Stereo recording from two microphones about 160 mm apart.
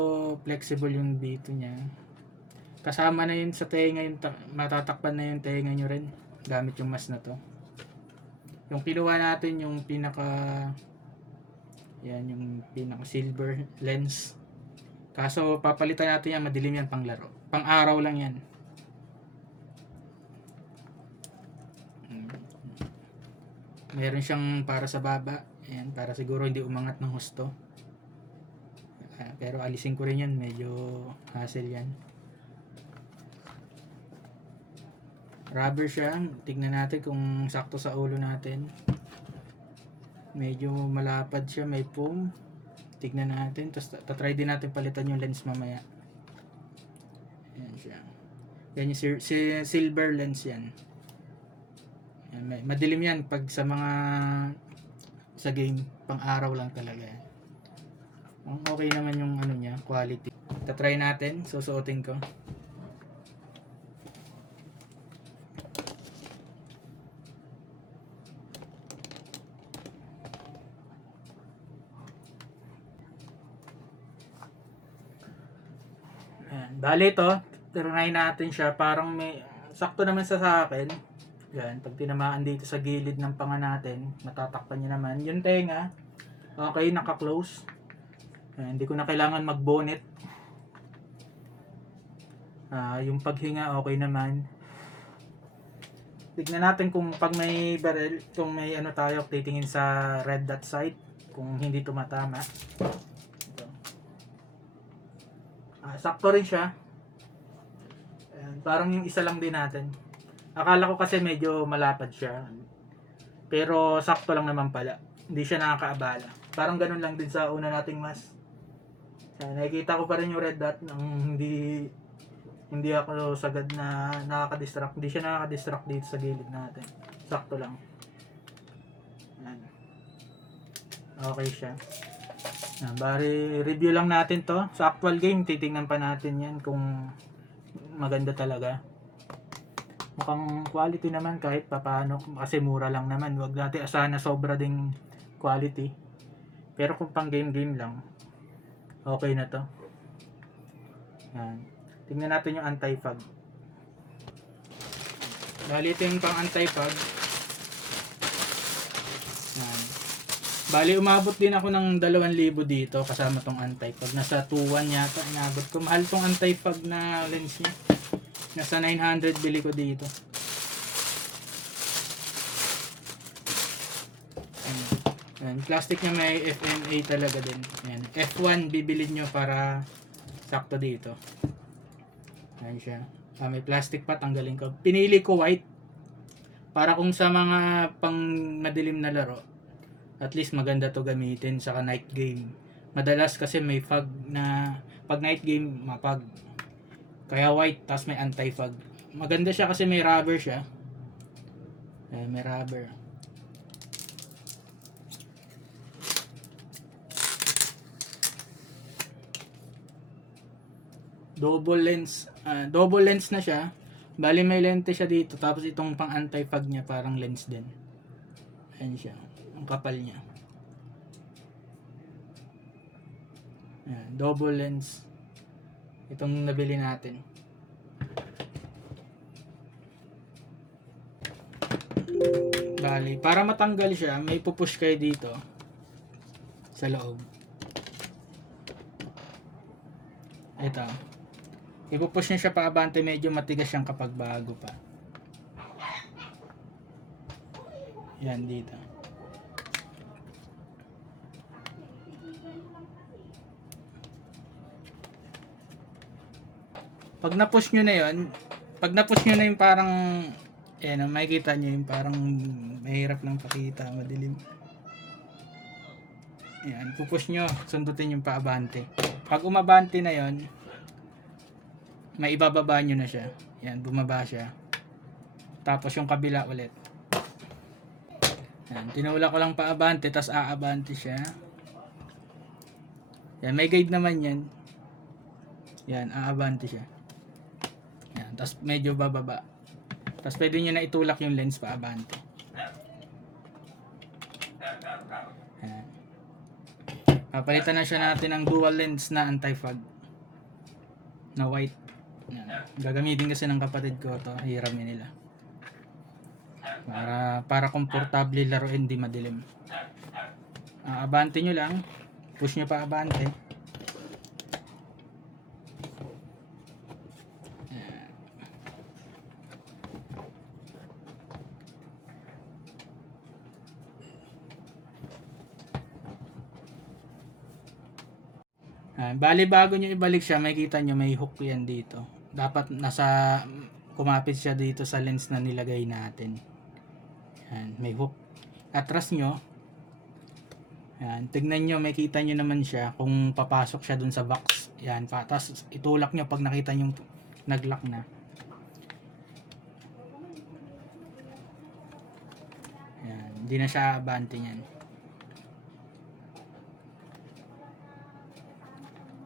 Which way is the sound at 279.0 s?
85° right.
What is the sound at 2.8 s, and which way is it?
Speech, 60° right (ahead or behind).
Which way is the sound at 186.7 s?
50° right (ahead or behind).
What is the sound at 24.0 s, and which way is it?
Speech, 60° right (ahead or behind).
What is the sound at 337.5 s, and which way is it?
Speech, 55° right (ahead or behind).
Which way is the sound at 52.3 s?
65° right (ahead or behind).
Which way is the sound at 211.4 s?
55° right (ahead or behind).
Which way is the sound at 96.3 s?
20° right (ahead or behind).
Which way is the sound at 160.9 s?
50° right (ahead or behind).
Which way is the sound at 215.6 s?
55° right (ahead or behind).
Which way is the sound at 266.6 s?
60° right (ahead or behind).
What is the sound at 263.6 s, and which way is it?
A man's voice, 65° right (ahead or behind).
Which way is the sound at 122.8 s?
5° right (ahead or behind).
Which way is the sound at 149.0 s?
5° left (ahead or behind).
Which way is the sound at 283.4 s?
85° right.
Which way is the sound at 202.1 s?
55° right (ahead or behind).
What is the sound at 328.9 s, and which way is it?
Speech, 60° right (ahead or behind).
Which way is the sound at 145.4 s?
20° right (ahead or behind).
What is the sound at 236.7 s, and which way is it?
Speech, 55° right (ahead or behind).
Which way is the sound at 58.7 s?
65° right (ahead or behind).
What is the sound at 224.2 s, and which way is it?
Speech, 55° right (ahead or behind).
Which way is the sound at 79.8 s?
20° right (ahead or behind).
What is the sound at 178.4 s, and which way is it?
Speech, 55° right (ahead or behind).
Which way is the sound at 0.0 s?
60° right (ahead or behind).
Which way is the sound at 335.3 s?
55° right (ahead or behind).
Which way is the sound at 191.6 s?
50° right (ahead or behind).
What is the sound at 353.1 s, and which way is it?
Speech, 70° right (ahead or behind).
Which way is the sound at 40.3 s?
60° right (ahead or behind).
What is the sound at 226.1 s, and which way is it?
Speech, 55° right (ahead or behind).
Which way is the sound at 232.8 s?
60° right (ahead or behind).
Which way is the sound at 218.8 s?
50° right (ahead or behind).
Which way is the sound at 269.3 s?
80° right.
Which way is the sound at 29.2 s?
60° right (ahead or behind).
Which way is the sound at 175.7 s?
55° right (ahead or behind).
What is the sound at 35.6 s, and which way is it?
Speech, 60° right (ahead or behind).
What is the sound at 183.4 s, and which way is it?
Speech, 55° right (ahead or behind).